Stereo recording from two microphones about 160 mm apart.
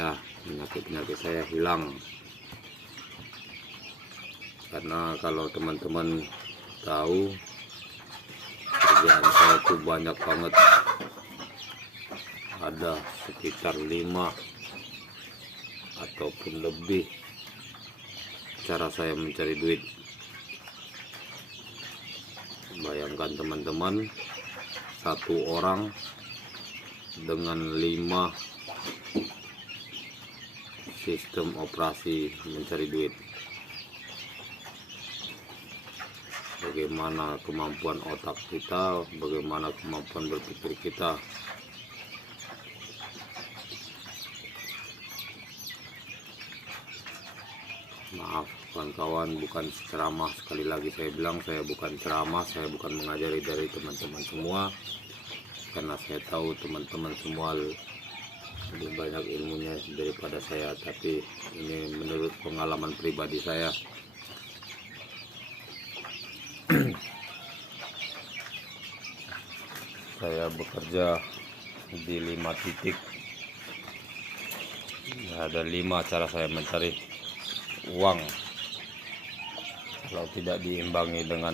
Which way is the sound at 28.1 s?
5° right (ahead or behind).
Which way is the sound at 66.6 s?
20° left (ahead or behind).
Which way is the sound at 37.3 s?
Centre (ahead or behind).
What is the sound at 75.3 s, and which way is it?
Speech, 5° right (ahead or behind).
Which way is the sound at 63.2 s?
10° left (ahead or behind).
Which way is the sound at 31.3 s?
5° left (ahead or behind).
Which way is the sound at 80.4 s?
15° left (ahead or behind).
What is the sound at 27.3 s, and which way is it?
Speech, 5° left (ahead or behind).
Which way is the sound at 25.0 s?
5° left (ahead or behind).